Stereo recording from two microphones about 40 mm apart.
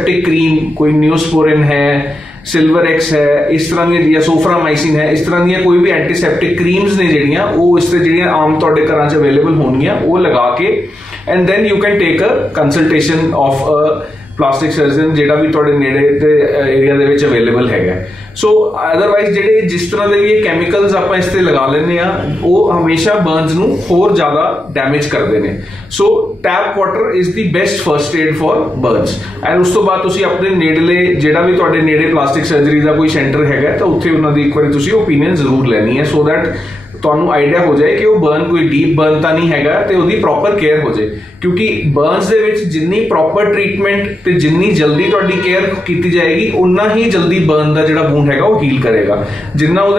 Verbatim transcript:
Cream, कोई Neosporin है, silver x है, इस तरह दी सोफ्रामाइसिन है, इस तरह दी कोई भी एंटीसैप्टिक क्रीम्स ने जिहड़ियां वो इस तरह जिहड़ियां आम तुहाडे घरां च अवेलेबल होणगियां वो लगा के and then you can take a consultation of a plastic surgeon जिहड़ा भी तुहाडे नेड़े दे एरिया दे विच अवेलेबल हैगा। सो अदरवाइज जिहड़े जिस तरह दे भी कैमिकल्स आपां इस ते लगा लैंदे आ वो हमेशा बर्नस नूं होर ज़्यादा डैमेज करदे ने। सो tap water is the best first aid for burns and उस तो बाद तुसीं अपने नेड़ले जिहड़ा भी तुहाडे नेड़े प्लास्टिक सर्जरी का कोई सेंटर हैगा तो उत्थे उन्हां दी एक बारी तुसीं ओपीनियन जरूर लैनी है सो दैट ਤੁਹਾਨੂੰ आइडिया हो जाए कि वो बर्न कोई डीप बर्न तो नहीं हैगा ते उहदी प्रॉपर केयर हो जाए, क्योंकि बर्नस दे विच जिन्नी प्रॉपर ट्रीटमेंट ते जिन्नी जल्दी तुहाडी केयर की जाएगी उन्ना ही जल्दी बर्न का जिहड़ा वूंड हैगा वो हील करेगा। जिन्ना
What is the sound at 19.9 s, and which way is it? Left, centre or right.
A man's voice, centre.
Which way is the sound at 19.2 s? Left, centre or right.
Centre.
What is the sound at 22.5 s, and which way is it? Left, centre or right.
A man's voice, right.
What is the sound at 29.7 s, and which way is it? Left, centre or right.
A man's voice, centre.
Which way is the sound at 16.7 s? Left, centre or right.
Centre.